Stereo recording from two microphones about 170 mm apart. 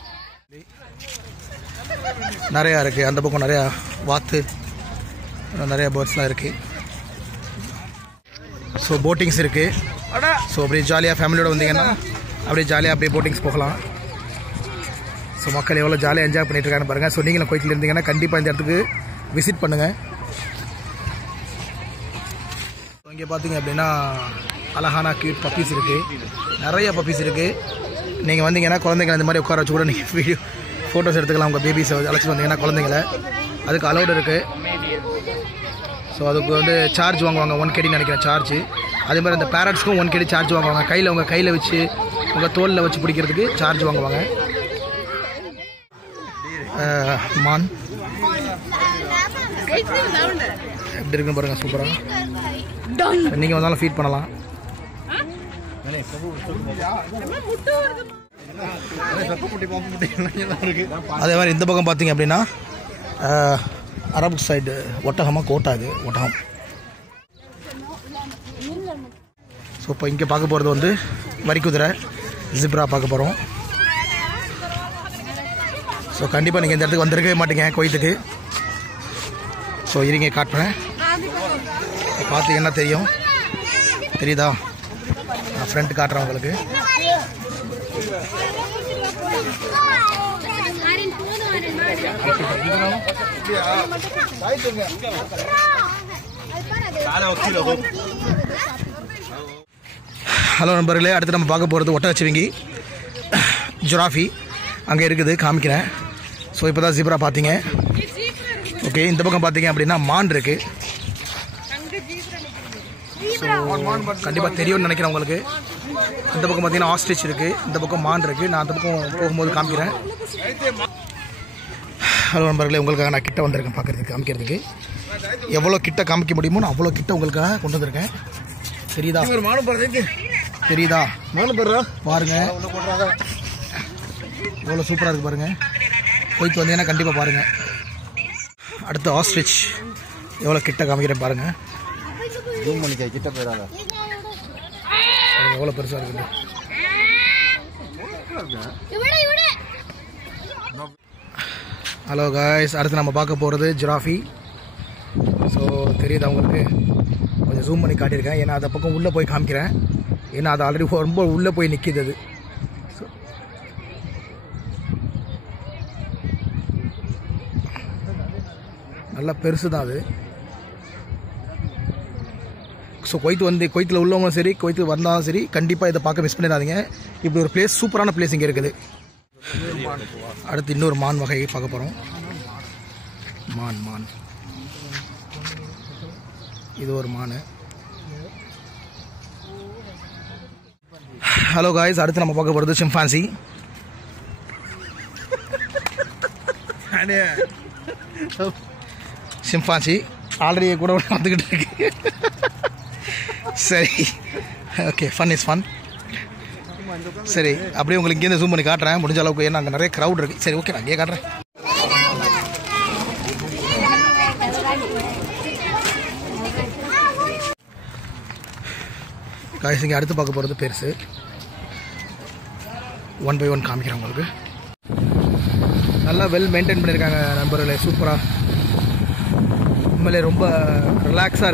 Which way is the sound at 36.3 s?
20° right (ahead or behind).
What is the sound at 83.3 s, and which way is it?
Children playing, 35° right (ahead or behind).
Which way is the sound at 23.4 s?
Centre (ahead or behind).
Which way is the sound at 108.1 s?
75° left (ahead or behind).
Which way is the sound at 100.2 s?
Centre (ahead or behind).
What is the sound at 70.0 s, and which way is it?
A man's voice, 5° left (ahead or behind).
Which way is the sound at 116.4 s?
5° right (ahead or behind).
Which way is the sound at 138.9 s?
10° left (ahead or behind).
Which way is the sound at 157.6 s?
15° left (ahead or behind).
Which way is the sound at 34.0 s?
10° left (ahead or behind).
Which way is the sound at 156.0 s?
5° left (ahead or behind).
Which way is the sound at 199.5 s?
Centre (ahead or behind).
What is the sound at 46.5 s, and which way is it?
A man's voice, 5° left (ahead or behind).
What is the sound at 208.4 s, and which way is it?
Speech, 5° left (ahead or behind).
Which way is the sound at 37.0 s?
Centre (ahead or behind).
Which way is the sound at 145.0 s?
45° left (ahead or behind).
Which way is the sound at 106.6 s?
20° left (ahead or behind).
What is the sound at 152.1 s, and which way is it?
A man's voice, centre (ahead or behind).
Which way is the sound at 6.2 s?
5° right (ahead or behind).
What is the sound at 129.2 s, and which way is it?
Speech, 55° right (ahead or behind).